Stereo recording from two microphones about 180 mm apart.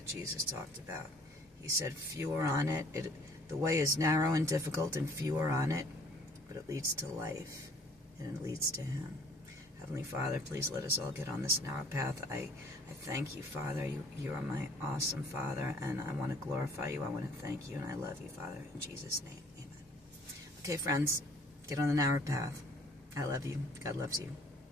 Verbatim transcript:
that Jesus talked about. He said, few are on it. it. The way is narrow and difficult, and few are on it, but it leads to life, and it leads to Him. Heavenly Father, please let us all get on this narrow path. I, I thank you, Father. You, you are my awesome Father, and I want to glorify you. I want to thank you, and I love you, Father. In Jesus' name, amen. Okay, friends, get on the narrow path. I love you. God loves you.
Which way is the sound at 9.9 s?
15° right (ahead or behind).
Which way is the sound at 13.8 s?
15° right (ahead or behind).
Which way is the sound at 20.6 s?
20° right (ahead or behind).